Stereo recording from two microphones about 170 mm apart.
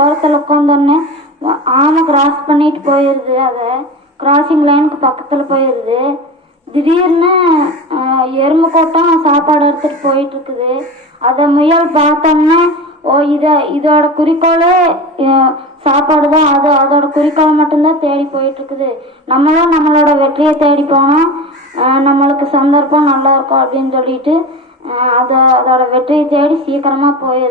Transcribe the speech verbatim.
ஓரத்தில் உட்காந்தோடனே ஆமை கிராஸ் பண்ணிட்டு போயிடுது. அதை கிராசிங் லைனுக்கு பக்கத்தில் போயிடுது. திடீர்னு எறும்பு கூட்டம் சாப்பாடு எடுத்துகிட்டு போயிட்டுருக்குது. அதை முயல் பார்த்தோம்னா ஓ இதை இதோட குறிக்கோளே சாப்பாடு தான், அது அதோட குறிக்கோள் மட்டும்தான் தேடி போயிட்டுருக்குது. நம்மளும் நம்மளோட வெற்றியை தேடி போனால் நம்மளுக்கு சந்தர்ப்பம் நல்லாயிருக்கும் அப்படின்னு சொல்லிட்டு அதை அதோட வெற்றியை தேடி சீக்கிரமாக போயிடுது.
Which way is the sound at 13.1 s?
30° right (ahead or behind).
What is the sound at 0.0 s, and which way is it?
Speech, 35° right (ahead or behind).